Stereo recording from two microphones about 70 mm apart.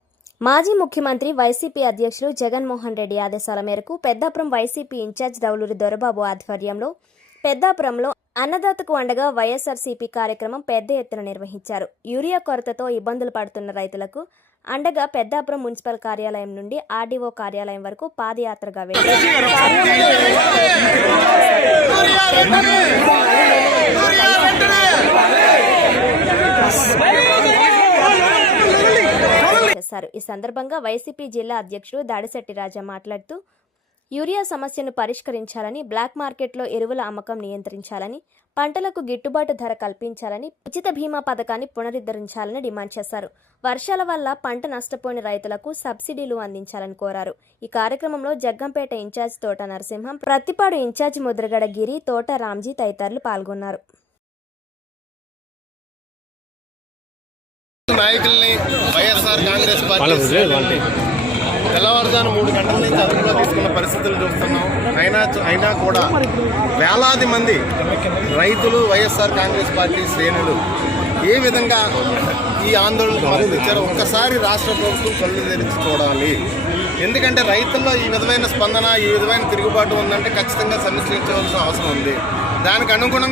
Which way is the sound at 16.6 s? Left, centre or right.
Left.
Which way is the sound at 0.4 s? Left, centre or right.
Left.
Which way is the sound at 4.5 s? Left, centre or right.
Left.